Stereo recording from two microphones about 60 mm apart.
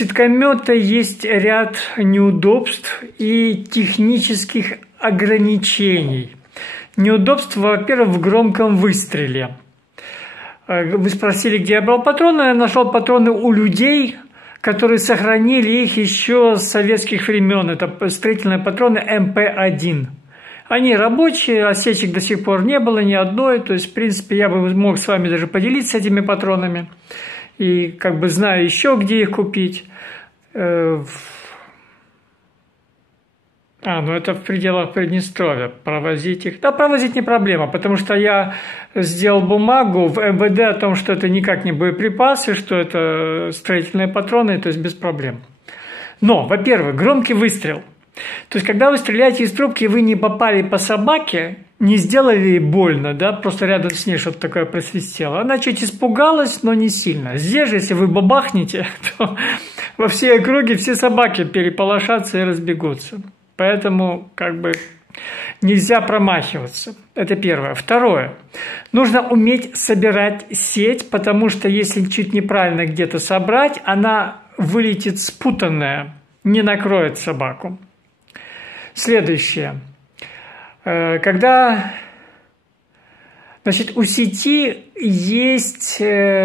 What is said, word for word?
ситкомета есть ряд неудобств и технических ограничений. Неудобство, во-первых, в громком выстреле. Вы спросили, где я брал патроны. Я нашел патроны у людей, которые сохранили их еще с советских времен. Это строительные патроны эм пэ один. Они рабочие, осечек до сих пор не было ни одной. То есть, в принципе, я бы мог с вами даже поделиться этими патронами. И как бы знаю еще, где их купить. А, ну это в пределах Приднестровья. Провозить их. Да, провозить не проблема, потому что я сделал бумагу в эм вэ дэ о том, что это никак не боеприпасы, что это строительные патроны, то есть без проблем. Но, во-первых, громкий выстрел. То есть, когда вы стреляете из трубки, вы не попали по собаке, не сделали ей больно, да, просто рядом с ней что-то такое просвистело. Она чуть испугалась, но не сильно. Здесь же, если вы бабахнете, то во всей округе все собаки переполошатся и разбегутся. Поэтому, как бы, нельзя промахиваться. Это первое. Второе. Нужно уметь собирать сеть, потому что если чуть неправильно где-то собрать, она вылетит спутанная, не накроет собаку. Следующее. Когда, значит, у сети есть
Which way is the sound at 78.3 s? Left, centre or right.
Left.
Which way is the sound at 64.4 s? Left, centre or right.
Left.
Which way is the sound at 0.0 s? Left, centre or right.
Left.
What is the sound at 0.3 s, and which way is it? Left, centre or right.
Speech, left.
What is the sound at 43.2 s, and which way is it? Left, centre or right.
Speech, left.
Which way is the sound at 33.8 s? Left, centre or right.
Left.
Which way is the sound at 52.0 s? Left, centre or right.
Left.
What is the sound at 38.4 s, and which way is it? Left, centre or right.
Speech, left.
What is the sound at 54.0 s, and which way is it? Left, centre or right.
Speech, left.